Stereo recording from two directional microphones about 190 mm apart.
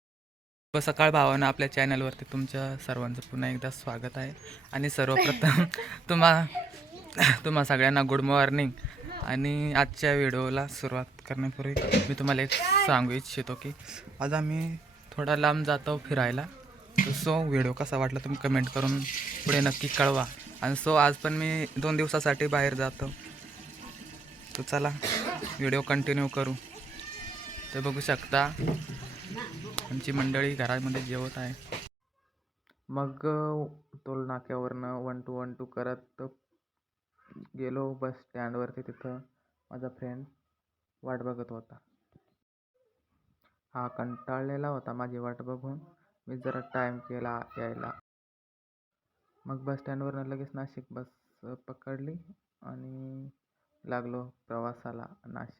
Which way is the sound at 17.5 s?
5° right (ahead or behind).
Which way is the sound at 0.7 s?
Centre (ahead or behind).